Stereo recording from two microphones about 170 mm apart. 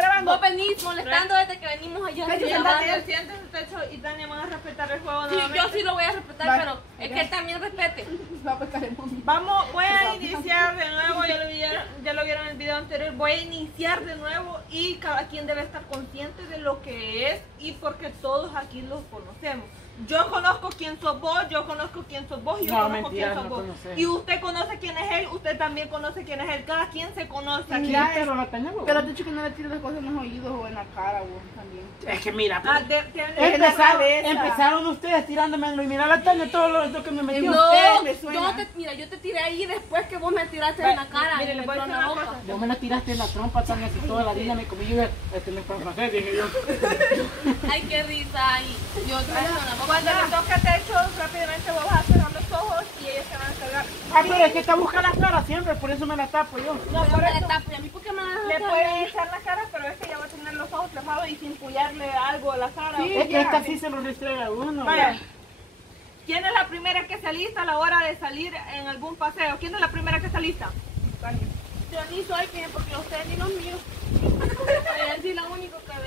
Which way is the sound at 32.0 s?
Centre (ahead or behind).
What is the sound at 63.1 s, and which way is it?
Speech, 10° left (ahead or behind).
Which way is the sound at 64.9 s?
10° right (ahead or behind).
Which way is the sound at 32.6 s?
10° right (ahead or behind).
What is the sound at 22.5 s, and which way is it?
A woman's voice, 5° right (ahead or behind).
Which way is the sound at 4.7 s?
5° right (ahead or behind).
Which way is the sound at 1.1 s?
5° left (ahead or behind).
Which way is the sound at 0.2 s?
5° left (ahead or behind).